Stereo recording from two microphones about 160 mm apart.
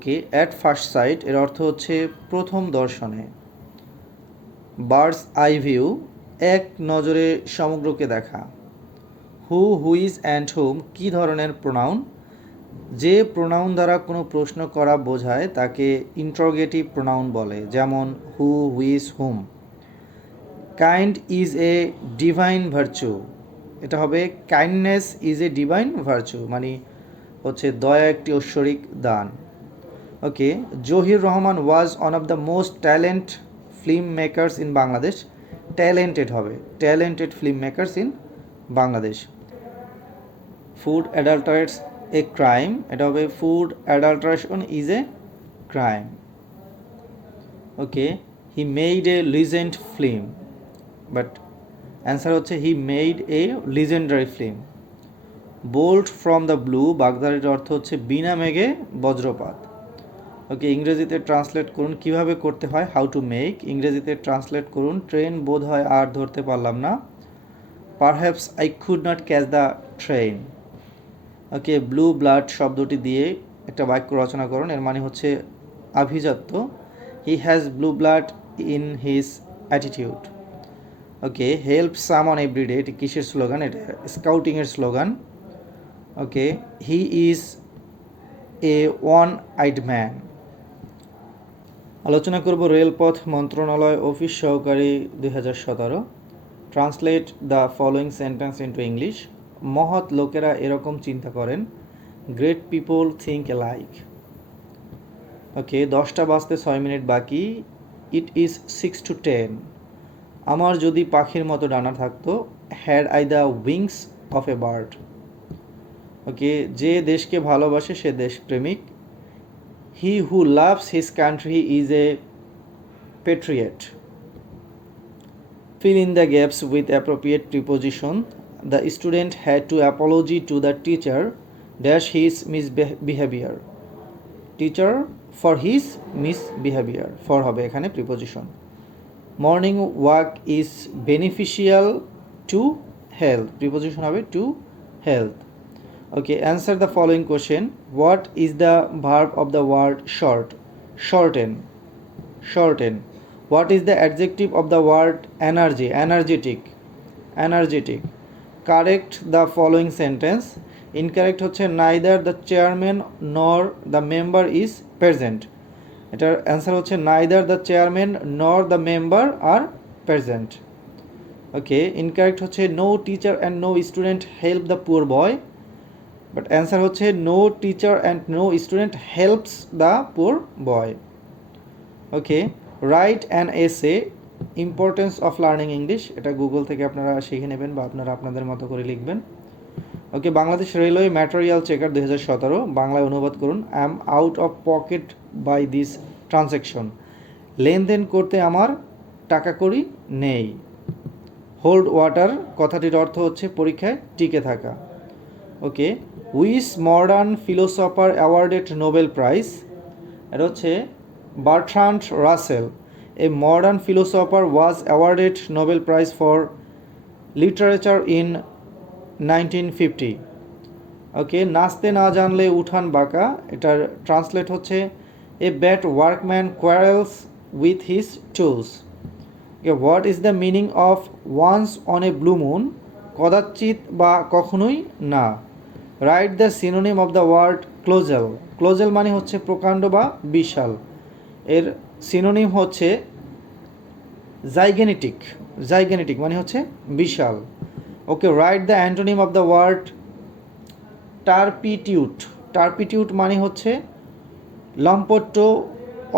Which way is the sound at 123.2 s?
55° right (ahead or behind).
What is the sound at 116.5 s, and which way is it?
Speech, 45° right (ahead or behind).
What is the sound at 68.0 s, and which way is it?
Speech, 60° right (ahead or behind).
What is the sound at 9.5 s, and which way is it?
Speech, 50° right (ahead or behind).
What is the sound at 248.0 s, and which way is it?
Speech, 45° right (ahead or behind).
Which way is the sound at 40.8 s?
55° right (ahead or behind).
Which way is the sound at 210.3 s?
50° right (ahead or behind).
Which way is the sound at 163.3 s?
40° right (ahead or behind).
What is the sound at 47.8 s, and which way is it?
Speech, 55° right (ahead or behind).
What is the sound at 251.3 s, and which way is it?
Speech, 50° right (ahead or behind).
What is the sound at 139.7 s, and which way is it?
Speech, 45° right (ahead or behind).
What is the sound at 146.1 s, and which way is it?
Speech, 45° right (ahead or behind).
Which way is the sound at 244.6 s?
45° right (ahead or behind).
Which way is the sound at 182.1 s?
45° right (ahead or behind).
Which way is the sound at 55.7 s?
60° right (ahead or behind).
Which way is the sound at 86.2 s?
55° right (ahead or behind).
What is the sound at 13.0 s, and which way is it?
Speech, 55° right (ahead or behind).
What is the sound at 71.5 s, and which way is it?
Speech, 60° right (ahead or behind).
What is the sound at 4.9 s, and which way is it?
Speech, 55° right (ahead or behind).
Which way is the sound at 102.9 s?
45° right (ahead or behind).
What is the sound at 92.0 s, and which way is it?
Speech, 50° right (ahead or behind).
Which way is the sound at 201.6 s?
45° right (ahead or behind).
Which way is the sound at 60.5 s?
60° right (ahead or behind).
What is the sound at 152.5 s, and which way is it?
Speech, 40° right (ahead or behind).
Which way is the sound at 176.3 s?
55° right (ahead or behind).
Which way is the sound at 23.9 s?
55° right (ahead or behind).